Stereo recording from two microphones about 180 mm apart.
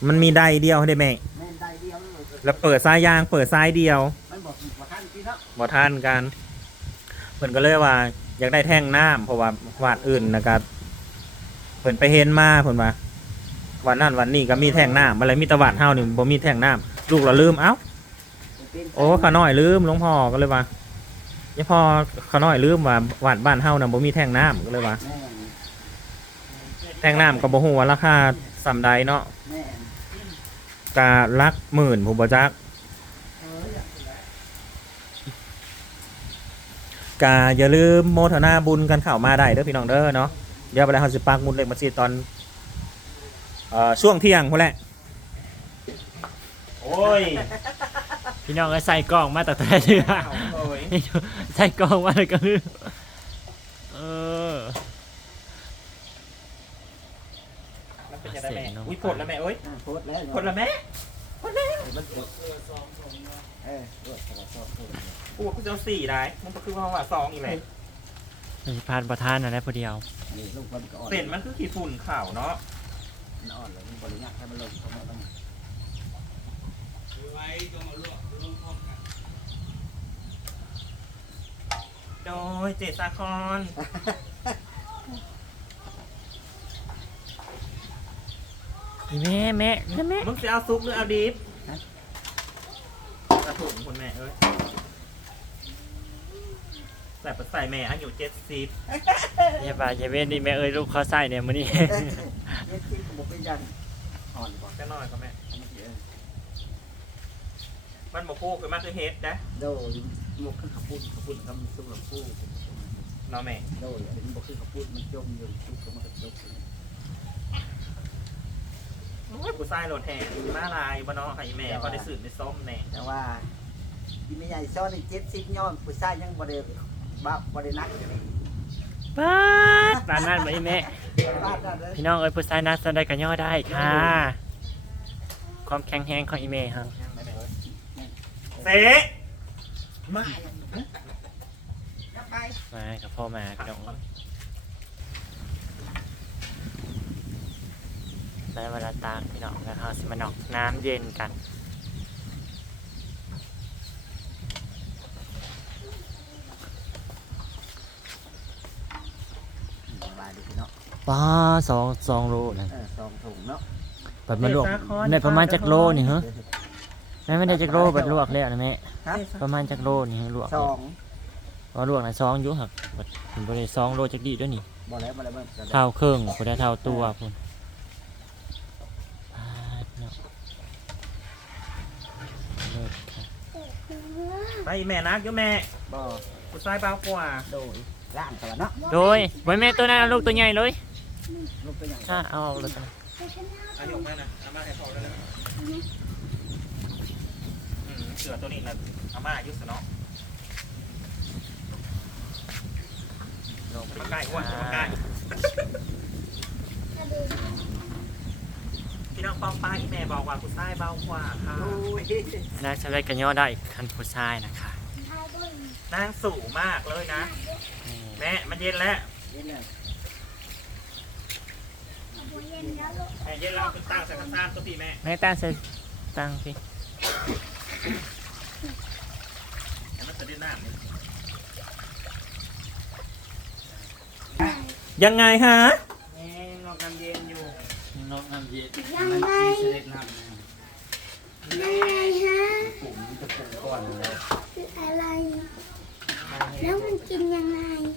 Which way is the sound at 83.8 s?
25° left (ahead or behind).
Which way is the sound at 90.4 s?
10° right (ahead or behind).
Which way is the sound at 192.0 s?
25° right (ahead or behind).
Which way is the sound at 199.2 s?
Centre (ahead or behind).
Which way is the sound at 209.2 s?
5° left (ahead or behind).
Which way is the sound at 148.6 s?
10° right (ahead or behind).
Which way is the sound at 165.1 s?
20° right (ahead or behind).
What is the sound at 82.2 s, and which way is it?
Speech, 5° right (ahead or behind).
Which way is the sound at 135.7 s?
10° right (ahead or behind).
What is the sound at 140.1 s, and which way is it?
Speech, 40° left (ahead or behind).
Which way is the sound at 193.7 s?
60° right (ahead or behind).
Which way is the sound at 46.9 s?
5° left (ahead or behind).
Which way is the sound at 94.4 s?
50° left (ahead or behind).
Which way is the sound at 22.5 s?
10° right (ahead or behind).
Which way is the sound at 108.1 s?
10° right (ahead or behind).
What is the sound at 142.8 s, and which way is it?
Speech, 5° right (ahead or behind).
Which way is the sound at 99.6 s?
Centre (ahead or behind).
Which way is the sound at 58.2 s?
5° right (ahead or behind).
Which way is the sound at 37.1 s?
15° right (ahead or behind).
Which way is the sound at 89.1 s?
10° left (ahead or behind).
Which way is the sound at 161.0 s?
20° right (ahead or behind).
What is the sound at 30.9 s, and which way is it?
Speech, 10° right (ahead or behind).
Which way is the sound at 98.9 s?
40° left (ahead or behind).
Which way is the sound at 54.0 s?
5° right (ahead or behind).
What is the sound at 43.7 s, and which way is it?
Speech, 20° right (ahead or behind).